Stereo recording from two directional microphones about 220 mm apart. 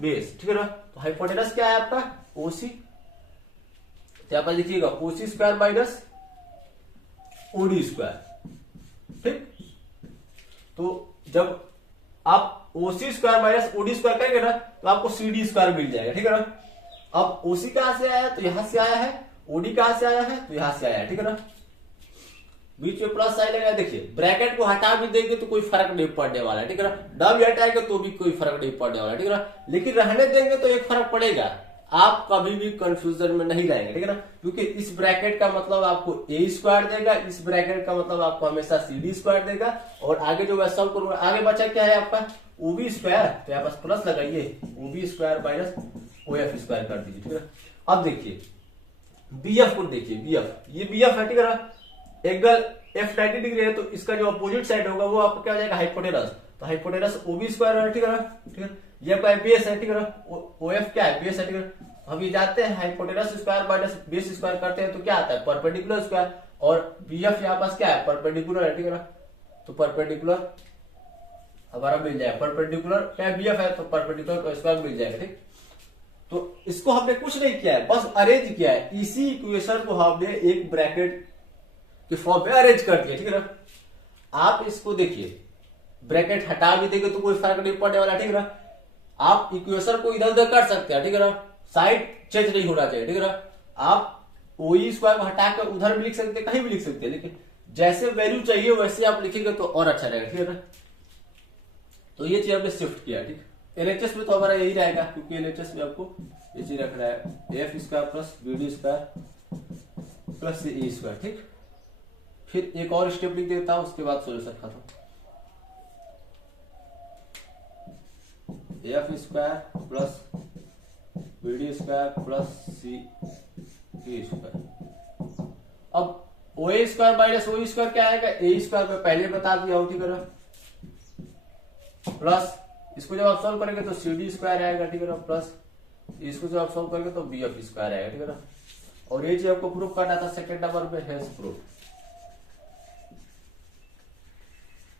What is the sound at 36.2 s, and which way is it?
Speech, 15° right (ahead or behind).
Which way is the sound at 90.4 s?
25° right (ahead or behind).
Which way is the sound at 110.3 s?
20° right (ahead or behind).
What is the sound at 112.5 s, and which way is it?
Speech, 25° right (ahead or behind).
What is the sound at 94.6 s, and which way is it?
Speech, 15° right (ahead or behind).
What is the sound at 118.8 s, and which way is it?
Speech, 20° right (ahead or behind).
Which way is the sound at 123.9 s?
20° right (ahead or behind).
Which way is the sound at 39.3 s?
10° right (ahead or behind).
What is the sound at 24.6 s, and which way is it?
Speech, 25° right (ahead or behind).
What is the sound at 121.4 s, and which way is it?
Speech, 20° right (ahead or behind).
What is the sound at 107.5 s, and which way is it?
Speech, 20° right (ahead or behind).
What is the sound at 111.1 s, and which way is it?
Speech, 25° right (ahead or behind).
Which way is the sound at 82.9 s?
15° right (ahead or behind).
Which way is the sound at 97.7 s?
25° right (ahead or behind).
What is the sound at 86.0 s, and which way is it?
Speech, 20° right (ahead or behind).